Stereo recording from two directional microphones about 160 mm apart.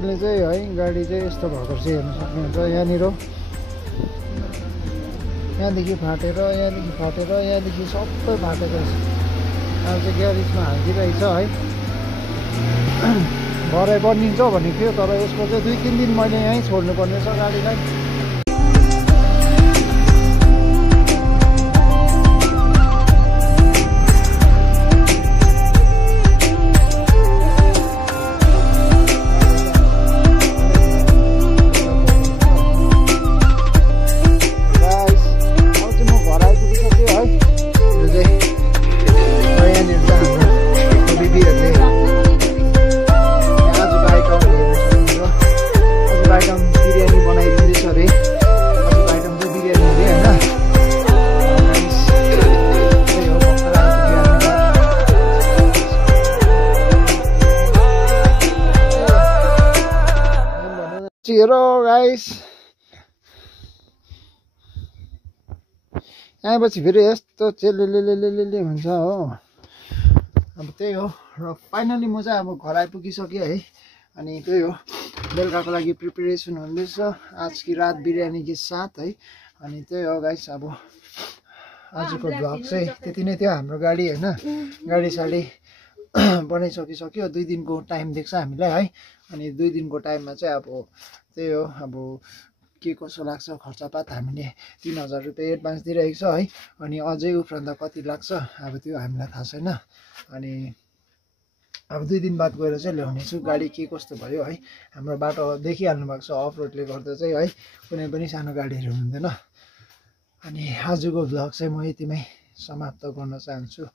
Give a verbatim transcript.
चाहिँ है गाडी चाहिँ यस्तो भएको चाहिँ हेर्न सक्नुहुन्छ। यहाँनिर यहाँदेखि फाटेर यहाँदेखि फाटेर यहाँदेखि सबै फाटेको छ। अब चाहिँ ग्यारेजमा हालिदिइरहेछ है, भरे बनिन्छ भनेको थियो, तर यसको चाहिँ दुई तिन दिन मैले यहीँ छोड्नुपर्ने छ गाडीलाई। हेरो गाइस, आएपछि फेरि यस्तो चेलेलेलेलेले हुन्छ हो। अब त्यही हो र फाइनली म चाहिँ अब घर आइपुगिसकेँ है। अनि त्यही हो, बेलुकाको लागि प्रिपेरेसन हुँदैछ आज की रात बिरयानी के साथ है। अनि त्यही हो गाइस, अब आजको भ्लग चाहिँ त्यति नै थियो। हाम्रो गाडी होइन, गाडी साडी बनाइसकिसक्यो। दुई दिनको टाइम देख्छ हामीलाई है। अनि दुई दिनको टाइममा चाहिँ अब त्यही हो, अब के कसो लाग्छ खर्चपात हामीले तिन हजार रुपियाँ एडभान्स दिइरहेको छ है। अनि अझै उपरान्त कति लाग्छ अब त्यो हामीलाई थाहा छैन। अनि अब दुई दिन बाद गएर चाहिँ ल्याउनेछु गाडी के कस्तो भयो है। हाम्रो बाटो देखिहाल्नु भएको छ, अफ रोडले गर्दा चाहिँ है कुनै पनि सानो गाडीहरू हुँदैन। अनि आजको भ्लग चाहिँ म यतिमै समाप्त गर्न चाहन्छु।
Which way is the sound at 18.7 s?
Centre (ahead or behind).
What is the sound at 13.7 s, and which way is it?
Speech, centre (ahead or behind).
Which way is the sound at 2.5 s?
15° left (ahead or behind).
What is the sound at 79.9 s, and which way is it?
Speech, 20° left (ahead or behind).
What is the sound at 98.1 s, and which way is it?
Speech, 20° left (ahead or behind).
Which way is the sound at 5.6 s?
25° left (ahead or behind).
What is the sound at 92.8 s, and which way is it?
Speech, 20° left (ahead or behind).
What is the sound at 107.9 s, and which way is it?
Speech, 30° left (ahead or behind).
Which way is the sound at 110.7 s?
25° left (ahead or behind).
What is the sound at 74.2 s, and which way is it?
Speech, 25° left (ahead or behind).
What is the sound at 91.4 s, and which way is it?
Speech, 25° left (ahead or behind).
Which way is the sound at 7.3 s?
30° left (ahead or behind).